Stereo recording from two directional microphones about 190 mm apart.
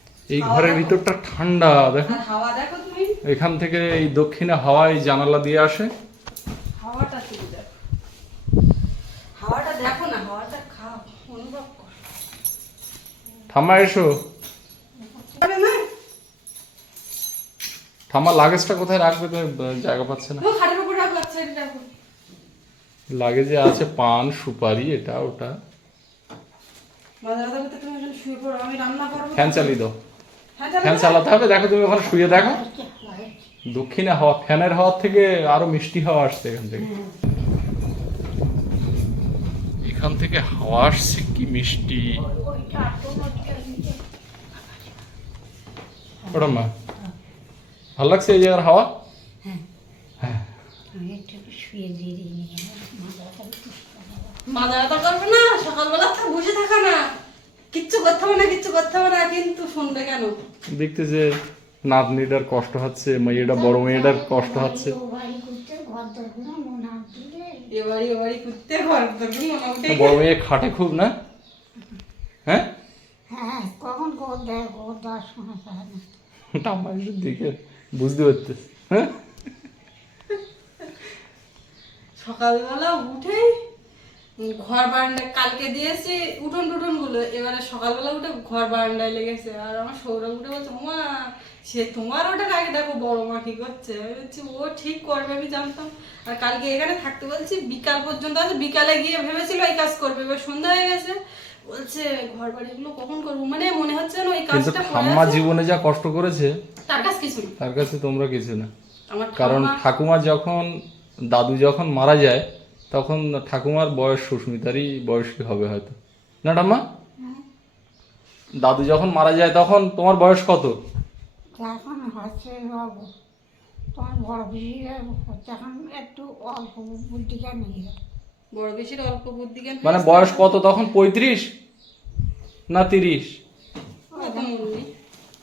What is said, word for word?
এই ঘরের ভিতরটা ঠান্ডা, দেখো হাওয়া দেখো তুমি, এখান থেকে এই দক্ষিণে হাওয়া এই জানালা দিয়ে আসে। হাওয়াটা তুমি দেখো, হাওয়াটা দেখো না, হাওয়াটা খাও, অনুভব করো। ঠাম্মা এসো। ঠাম্মা লাগেজটা কোথায় রাখবে? জায়গা পাচ্ছে না। খাটের উপর রাখো, আচ্ছা এটা রাখো। লাগেজে আছে পান, সুপারি, এটা ওটা। মাঝে মাঝে তো তুমি যখন শুয়ে পড়ো, আমি রান্না করব। ফ্যান চালিয়ে দাও। ফ্যান চালাতে হবে। দেখো তুমি ওখানে শুয়ে দেখো, দক্ষিণে হাওয়া, ফ্যানের হাওয়া থেকে আরো মিষ্টি হাওয়া আসছে এখান থেকে। এখান থেকে হাওয়া আসছে কি মিষ্টি। ওটা মা ভালো লাগছে এই জায়গার হাওয়া। হ্যাঁ মাদারাটা করবে না, সকালবেলা তো বসে থাকা না, কিচ্ছু করতে হবে না, কিচ্ছু করতে হবে না, কিন্তু শুনবে কেন? দেখতে যে নাতনিটার কষ্ট হচ্ছে, মেয়েটা বড় মেয়েটার কষ্ট হচ্ছে। বড় মেয়ে খাটে খুব না? হ্যাঁ কখন দেখে বুঝতে পারতে। হ্যাঁ সকালবেলা উঠে ঘর বারান্দায় কালকে দিয়েছি উঠোন টুটন গুলো, এবারে সকালবেলা উঠে ঘর বারান্দায় লেগেছে। আর আমার সৌরভ উঠে বলছে মা সে তোমার ওটার আগে দেখো বড় মা কি করছে। আমি বলছি ও ঠিক করবে, আমি জানতাম। আর কালকে এখানে থাকতে বলছি বিকাল পর্যন্ত আছে, বিকালে গিয়ে ভেবেছিল এই কাজ করবে, এবার সন্ধ্যা হয়ে গেছে, বলছে ঘর বাড়িগুলো কখন করবো, মানে মনে হচ্ছে না ওই কাজটা। ঠাম্মা জীবনে যা কষ্ট করেছে তার কাছে কিছু না, তার কাছে তোমরা কিছু না। কারণ ঠাকুমা যখন, দাদু যখন মারা যায় তখন ঠাকুমার বয়স সুস্মিতারই বয়সী হবে হয়তো, না ঠাম্মা? দাদু যখন মারা যায় তখন তোমার বয়স কত? এখন হচ্ছে বাবু তোমার বড় বেশি, তখন একটু অল্প বুদ্ধি জ্ঞান, বড় বেশির অল্প বুদ্ধি জ্ঞান। মানে বয়স কত তখন? পঁয়ত্রিশ না তিরিশ?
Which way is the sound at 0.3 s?
Centre (ahead or behind).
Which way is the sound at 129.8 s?
Centre (ahead or behind).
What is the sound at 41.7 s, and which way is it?
A man's voice, 35° left (ahead or behind).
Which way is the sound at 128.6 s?
55° left (ahead or behind).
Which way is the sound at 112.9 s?
10° left (ahead or behind).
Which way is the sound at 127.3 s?
10° left (ahead or behind).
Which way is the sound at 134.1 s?
10° left (ahead or behind).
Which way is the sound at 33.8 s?
Centre (ahead or behind).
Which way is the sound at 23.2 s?
5° left (ahead or behind).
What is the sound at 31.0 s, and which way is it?
Speech, 5° left (ahead or behind).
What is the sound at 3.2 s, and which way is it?
A man's voice, 10° left (ahead or behind).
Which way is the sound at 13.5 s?
5° left (ahead or behind).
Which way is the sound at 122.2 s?
10° left (ahead or behind).